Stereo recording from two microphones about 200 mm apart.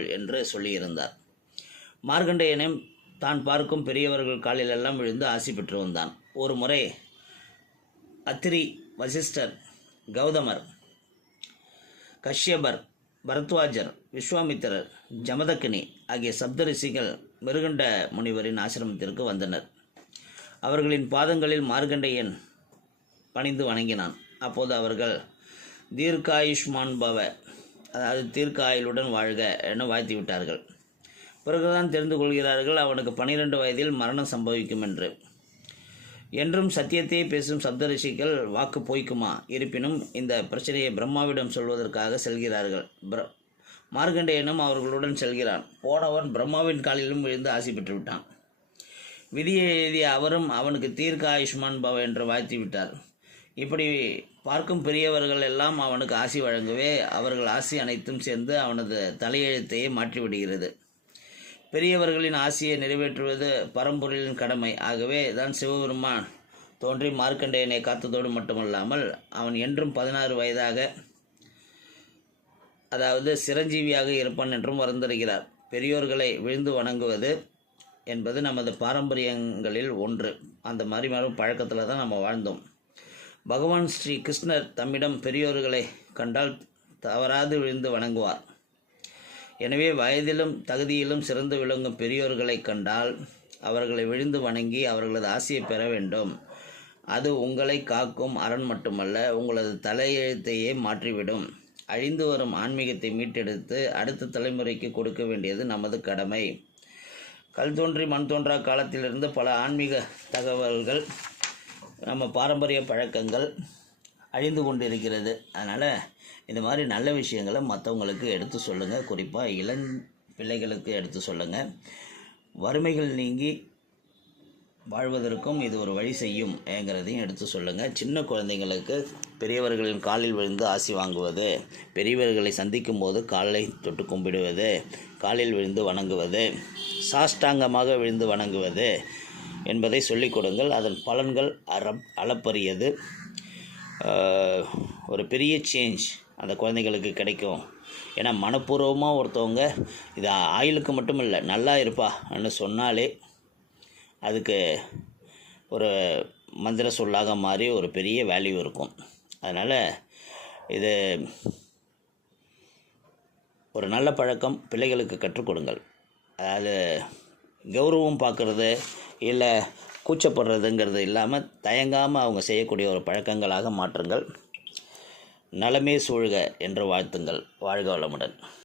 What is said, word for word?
என்று சொல்லியிருந்தார். மார்க்கண்டேயனும் தான் பார்க்கும் பெரியவர்கள் காலிலெல்லாம் விழுந்து ஆசி பெற்று வந்தான். ஒரு முறை அத்திரி, வசிஷ்டர், கௌதமர், கஷ்யபர், பரத்வாஜர், விஸ்வாமித்திரர், ஜமதக்கினி ஆகிய சப்தரிஷிகள் மிருகண்ட முனிவரின் ஆசிரமத்திற்கு வந்தனர். அவர்களின் பாதங்களில் மார்க்கண்டேயன் பணிந்து வணங்கினான். அப்போது அவர்கள் தீர்க்காயுஷ்மான் பவ, அதாவது தீர்க்காயுளுடன் வாழ்க என வாழ்த்தி விட்டார்கள். பிறகுதான் தெரிந்து கொள்கிறார்கள் அவனுக்கு பனிரெண்டு வயதில் மரணம் சம்பவிக்கும் என்று. என்றும் சத்தியத்தை பேசும் சப்தரிஷிகள் வாக்கு போய்க்குமா? இருப்பினும் இந்த பிரச்சனையை பிரம்மாவிடம் சொல்வதற்காக செல்கிறார்கள். பிர மார்க்கண்டேயனும் அவர்களுடன் செல்கிறான். போனவன் பிரம்மாவின் காலிலும் விழுந்து ஆசி பெற்று விட்டான். விதியை எழுதிய அவரும் அவனுக்கு தீர்க்க ஆயுஷ்மான் பவ என்று வாழ்த்தி விட்டார். இப்படி பார்க்கும் பெரியவர்கள் எல்லாம் அவனுக்கு ஆசி வழங்கவே அவர்கள் ஆசி அனைத்தும் சேர்ந்து அவனது தலையெழுத்தையே மாற்றிவிடுகிறது. பெரியவர்களின் ஆசியை நிறைவேற்றுவது பரம்பொருளின் கடமை. ஆகவே தான் சிவபெருமான் தோன்றி மார்க்கண்டேயனை காத்ததோடு மட்டுமல்லாமல் அவன் என்றும் பதினாறு வயதாக, அதாவது சிரஞ்சீவியாக இருப்பான் என்றும் வருந்தருகிறார். பெரியோர்களை விழுந்து வணங்குவது என்பது நமது பாரம்பரியங்களில் ஒன்று. அந்த மாதிரி மாதிரி பழக்கத்தில் தான் நம்ம வாழ்ந்தோம். பகவான் ஸ்ரீ கிருஷ்ணர் தம்மிடம் பெரியோர்களை கண்டால் தவறாது விழுந்து வணங்குவார். எனவே வயதிலும் தகுதியிலும் சிறந்து விளங்கும் பெரியோர்களை கண்டால் அவர்களை விழுந்து வணங்கி அவர்களது ஆசியை பெற வேண்டும். அது உங்களை காக்கும் அரண் மட்டுமல்ல, உங்களது தலையெழுத்தையே மாற்றிவிடும். அழிந்து வரும் ஆன்மீகத்தை மீட்டெடுத்து அடுத்த தலைமுறைக்கு கொடுக்க வேண்டியது நமது கடமை. கல் தோன்றி மண் தோன்றா காலத்திலிருந்து பல ஆன்மீக தகவல்கள், நம்ம பாரம்பரிய பழக்கங்கள் அழிந்து கொண்டிருக்கிறது. அதனால் இந்த மாதிரி நல்ல விஷயங்களை மற்றவங்களுக்கு எடுத்து சொல்லுங்கள். குறிப்பாக இளம் பிள்ளைகளுக்கு எடுத்து சொல்லுங்கள். வறுமைகள் நீங்கி வாழ்வதற்கும் இது ஒரு வழி செய்யும் என்கிறதையும் எடுத்து சொல்லுங்கள். சின்ன குழந்தைங்களுக்கு பெரியவர்களின் காலில் விழுந்து ஆசி வாங்குவது, பெரியவர்களை சந்திக்கும் போது காலை தொட்டு கும்பிடுவது, காலில் விழுந்து வணங்குவது, சாஷ்டாங்கமாக விழுந்து வணங்குவது என்பதை சொல்லிக் கொடுங்கள். அதன் பலன்கள் அறப் அளப்பரியது. ஒரு பெரிய சேஞ்ச் அந்த குழந்தைகளுக்கு கிடைக்கும். ஏன்னா மனப்பூர்வமாக ஒருத்தவங்க இது ஆயுளுக்கு மட்டும் இல்லை, நல்லா இருப்பான்னு சொன்னாலே அதுக்கு ஒரு மந்திர சொல்லாக மாறி ஒரு பெரிய வேல்யூ இருக்கும். அதனால் இது ஒரு நல்ல பழக்கம், பிள்ளைகளுக்கு கற்றுக் கொடுங்கள். அதாவது கௌரவம் பார்க்குறது இல்லை கூச்சப்படுறதுங்கிறது இல்லாமல் தயங்காமல் அவங்க செய்யக்கூடிய ஒரு பழக்கங்களாக மாற்றுங்கள். நலமே சூழ்க என்று வாழ்த்துங்கள். வாழ்க வளமுடன்.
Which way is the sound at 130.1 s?
15° left (ahead or behind).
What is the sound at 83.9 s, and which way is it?
Speech, 45° left (ahead or behind).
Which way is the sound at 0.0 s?
45° left (ahead or behind).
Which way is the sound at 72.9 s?
45° left (ahead or behind).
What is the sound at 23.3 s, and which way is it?
Speech, 45° left (ahead or behind).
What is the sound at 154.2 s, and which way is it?
Speech, 35° left (ahead or behind).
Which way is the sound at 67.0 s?
45° left (ahead or behind).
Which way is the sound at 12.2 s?
50° left (ahead or behind).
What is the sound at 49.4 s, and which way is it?
Speech, 55° left (ahead or behind).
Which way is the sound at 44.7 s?
50° left (ahead or behind).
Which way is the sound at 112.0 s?
50° left (ahead or behind).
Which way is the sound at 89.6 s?
50° left (ahead or behind).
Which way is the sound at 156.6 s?
40° left (ahead or behind).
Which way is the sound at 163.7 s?
35° left (ahead or behind).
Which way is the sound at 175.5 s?
35° left (ahead or behind).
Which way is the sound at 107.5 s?
50° left (ahead or behind).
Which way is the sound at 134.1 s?
40° left (ahead or behind).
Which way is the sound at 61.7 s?
50° left (ahead or behind).